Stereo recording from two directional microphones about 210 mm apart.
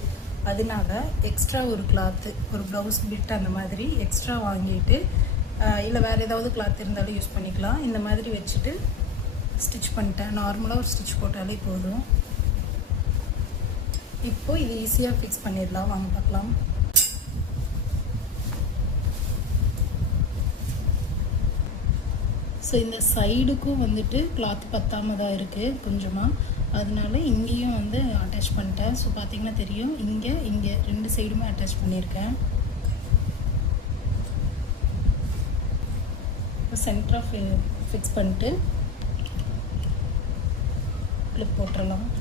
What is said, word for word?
அதனால எக்ஸ்ட்ரா ஒரு கிளாத்து, ஒரு ப்ளவுஸ் பிட் அந்த மாதிரி எக்ஸ்ட்ரா வாங்கிட்டு, இல்லை வேறு ஏதாவது கிளாத் இருந்தாலும் யூஸ் பண்ணிக்கலாம். இந்த மாதிரி வச்சுட்டு ஸ்டிச் பண்ணிட்டேன். நார்மலாக ஒரு ஸ்டிச் போட்டாலே போதும். இப்போது இது ஈஸியாக ஃபிக்ஸ் பண்ணிடலாம். வாங்க பார்க்கலாம். ஸோ இந்த சைடுக்கும் வந்துட்டு கிளாத் பத்தாமல் தான் இருக்குது கொஞ்சமாக, அதனால இங்கேயும் வந்து அட்டாச் பண்ணிட்டேன். ஸோ பார்த்திங்கன்னா தெரியும், இங்கே இங்கே ரெண்டு சைடுமே அட்டாச் பண்ணியிருக்கேன். இப்போ சென்டர் ஆஃப் ஃபிக்ஸ் பண்ணிட்டு கிளிப் போட்டுடலாம்.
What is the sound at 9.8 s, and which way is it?
A woman's voice, 10° left (ahead or behind).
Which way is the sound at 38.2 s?
30° left (ahead or behind).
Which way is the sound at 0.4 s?
10° left (ahead or behind).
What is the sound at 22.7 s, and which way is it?
A woman's voice, 30° left (ahead or behind).